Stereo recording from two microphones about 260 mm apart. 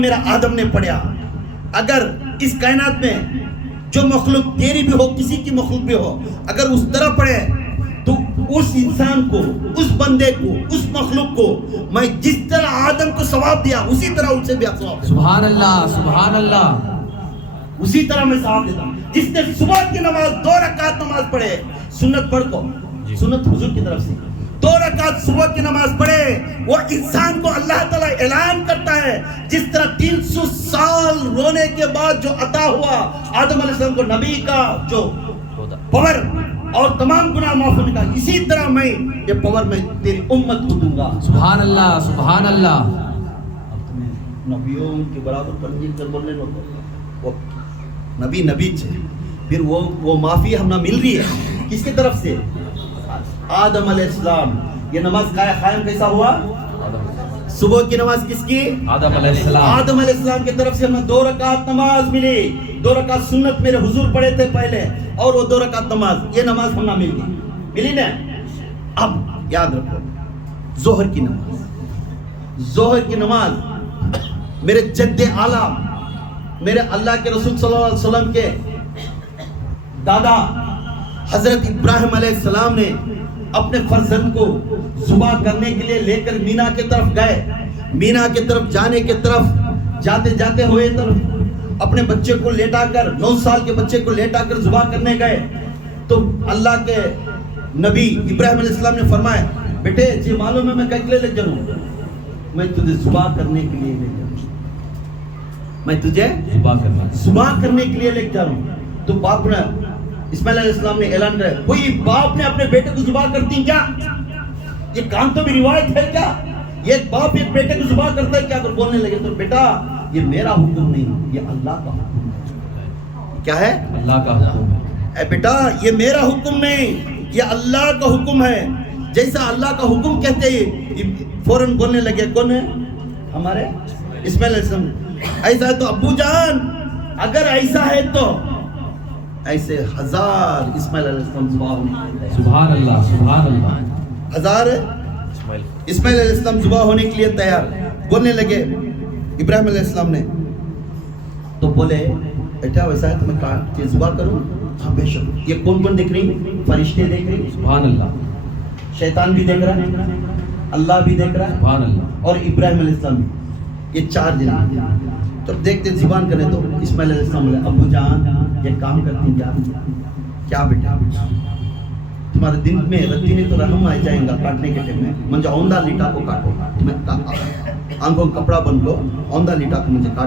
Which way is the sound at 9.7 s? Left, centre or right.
Centre.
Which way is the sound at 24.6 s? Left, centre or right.
Centre.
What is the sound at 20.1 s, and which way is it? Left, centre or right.
Speech, centre.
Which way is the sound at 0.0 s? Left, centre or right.
Centre.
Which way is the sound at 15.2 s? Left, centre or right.
Centre.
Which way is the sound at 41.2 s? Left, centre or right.
Centre.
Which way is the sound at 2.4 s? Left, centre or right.
Centre.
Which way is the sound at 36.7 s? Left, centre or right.
Centre.